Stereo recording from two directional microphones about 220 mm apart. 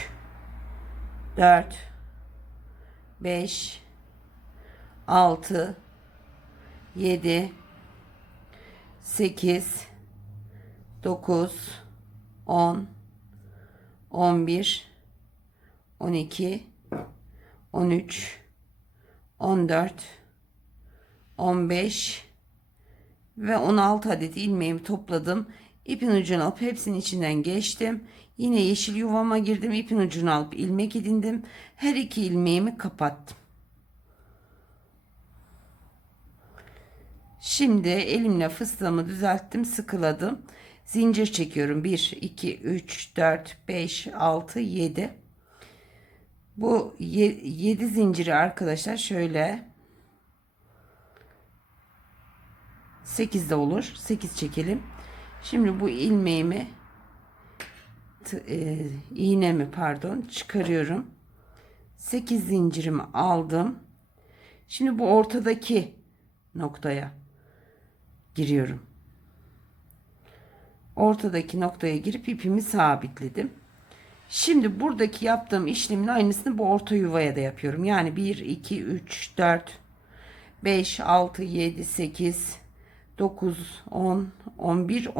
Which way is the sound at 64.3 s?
5° right (ahead or behind).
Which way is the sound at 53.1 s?
Centre (ahead or behind).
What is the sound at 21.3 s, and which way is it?
A woman's voice, 5° right (ahead or behind).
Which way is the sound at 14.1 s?
5° right (ahead or behind).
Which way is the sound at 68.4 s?
Centre (ahead or behind).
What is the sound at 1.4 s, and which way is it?
Speech, 10° right (ahead or behind).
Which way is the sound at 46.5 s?
Centre (ahead or behind).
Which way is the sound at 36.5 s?
Centre (ahead or behind).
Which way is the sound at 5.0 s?
Centre (ahead or behind).